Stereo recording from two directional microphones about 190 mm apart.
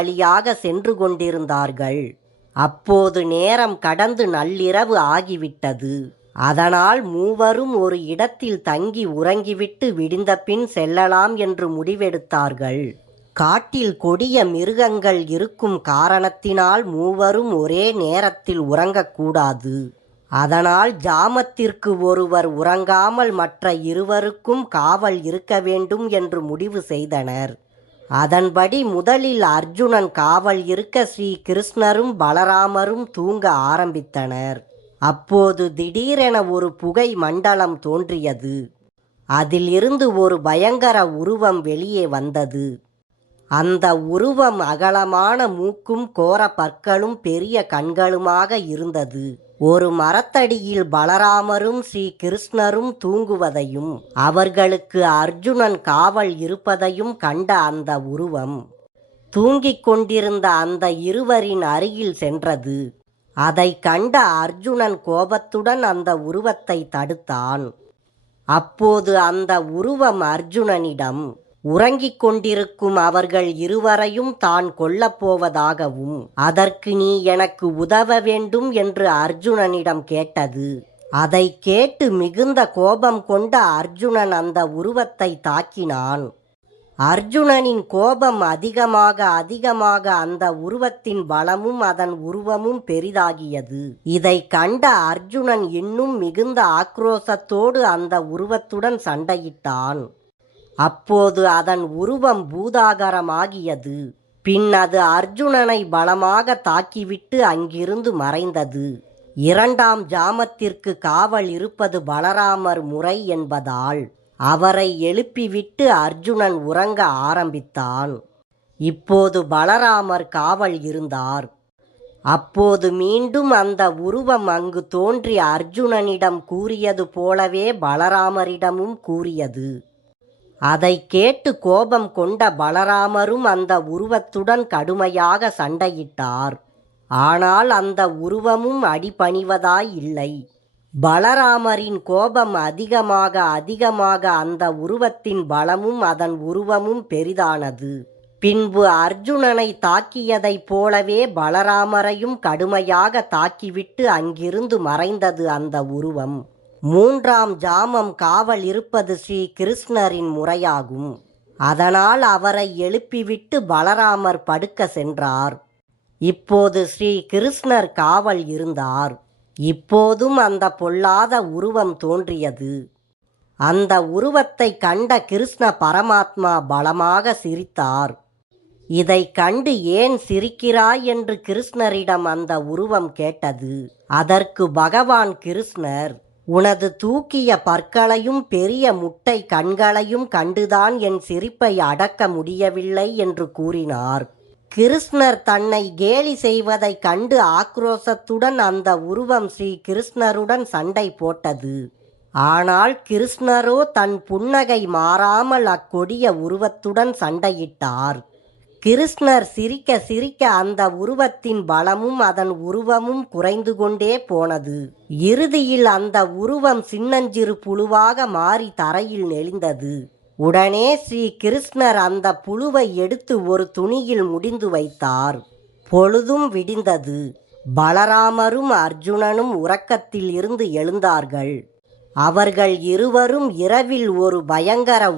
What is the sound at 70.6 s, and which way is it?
Speech, 10° right (ahead or behind).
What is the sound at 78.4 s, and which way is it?
Speech, centre (ahead or behind).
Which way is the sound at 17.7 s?
15° right (ahead or behind).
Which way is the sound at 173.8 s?
10° right (ahead or behind).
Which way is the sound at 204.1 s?
Centre (ahead or behind).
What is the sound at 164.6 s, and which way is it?
Speech, 10° right (ahead or behind).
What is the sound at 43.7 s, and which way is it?
Speech, 10° right (ahead or behind).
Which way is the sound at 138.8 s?
10° right (ahead or behind).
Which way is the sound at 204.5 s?
15° right (ahead or behind).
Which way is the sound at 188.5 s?
15° right (ahead or behind).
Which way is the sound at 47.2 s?
15° right (ahead or behind).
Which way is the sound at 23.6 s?
10° right (ahead or behind).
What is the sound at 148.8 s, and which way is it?
Speech, 10° right (ahead or behind).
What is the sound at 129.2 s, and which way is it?
A woman's voice, 10° right (ahead or behind).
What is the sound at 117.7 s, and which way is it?
Speech, 15° right (ahead or behind).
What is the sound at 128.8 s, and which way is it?
A woman's voice, centre (ahead or behind).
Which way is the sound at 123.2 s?
Centre (ahead or behind).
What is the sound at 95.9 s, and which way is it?
Speech, centre (ahead or behind).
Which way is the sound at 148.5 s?
Centre (ahead or behind).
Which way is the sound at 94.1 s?
15° right (ahead or behind).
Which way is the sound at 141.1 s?
10° right (ahead or behind).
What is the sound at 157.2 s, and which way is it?
Speech, 15° right (ahead or behind).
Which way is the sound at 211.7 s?
15° right (ahead or behind).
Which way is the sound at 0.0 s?
10° right (ahead or behind).